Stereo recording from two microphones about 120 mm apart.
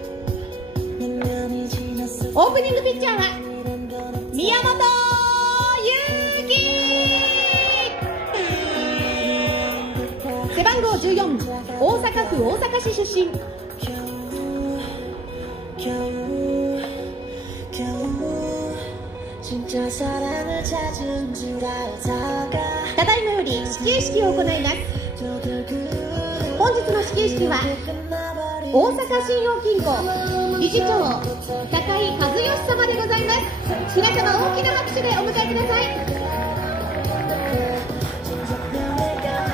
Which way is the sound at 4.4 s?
55° right (ahead or behind).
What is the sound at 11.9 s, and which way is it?
Speech, 50° right (ahead or behind).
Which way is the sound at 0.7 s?
50° right (ahead or behind).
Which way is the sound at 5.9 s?
55° right (ahead or behind).